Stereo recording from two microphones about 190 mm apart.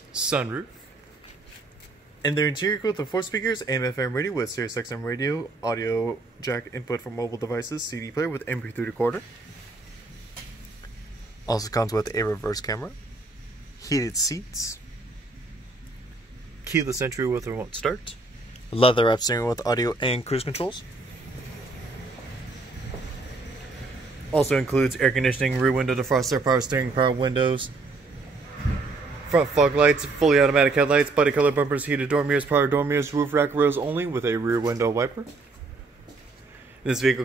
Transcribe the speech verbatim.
sunroof, and their interior equipped with four speakers, A M F M radio with Sirius X M radio, audio jack input for mobile devices, C D player with M P three recorder. Also comes with a reverse camera, heated seats, keyless entry with remote start, leather wrapped steering with audio and cruise controls. Also includes air conditioning, rear window defroster, power steering, power windows, front fog lights, fully automatic headlights, body color bumpers, heated door mirrors, power door mirrors, roof rack rails only with a rear window wiper. This vehicle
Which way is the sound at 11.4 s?
20° left (ahead or behind).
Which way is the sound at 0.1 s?
5° right (ahead or behind).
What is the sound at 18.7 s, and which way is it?
Speech, 30° left (ahead or behind).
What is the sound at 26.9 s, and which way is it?
Speech, 25° right (ahead or behind).